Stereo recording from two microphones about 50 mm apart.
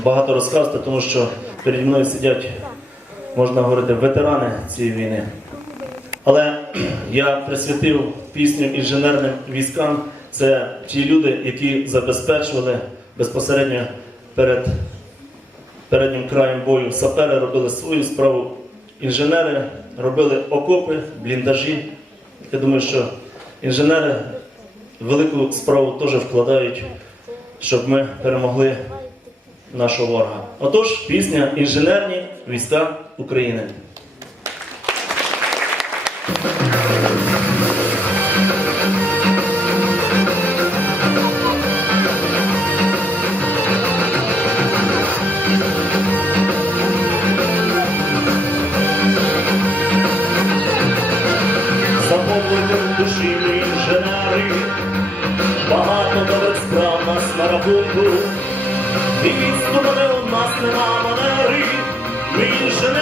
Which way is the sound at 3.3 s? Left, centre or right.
Right.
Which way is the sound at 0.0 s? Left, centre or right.
Right.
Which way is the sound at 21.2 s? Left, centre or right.
Right.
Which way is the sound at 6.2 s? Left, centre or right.
Right.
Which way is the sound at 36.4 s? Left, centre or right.
Right.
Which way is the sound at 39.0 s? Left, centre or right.
Left.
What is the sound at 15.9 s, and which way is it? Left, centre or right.
A man's voice, right.